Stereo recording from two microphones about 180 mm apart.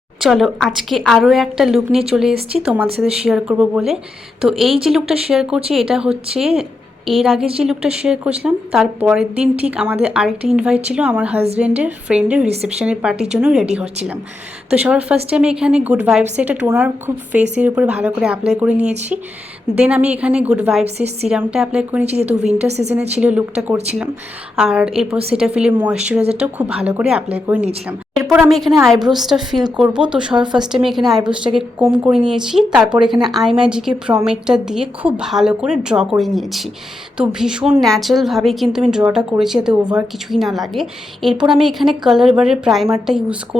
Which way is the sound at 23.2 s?
5° right (ahead or behind).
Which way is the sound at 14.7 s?
5° right (ahead or behind).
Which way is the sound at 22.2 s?
40° right (ahead or behind).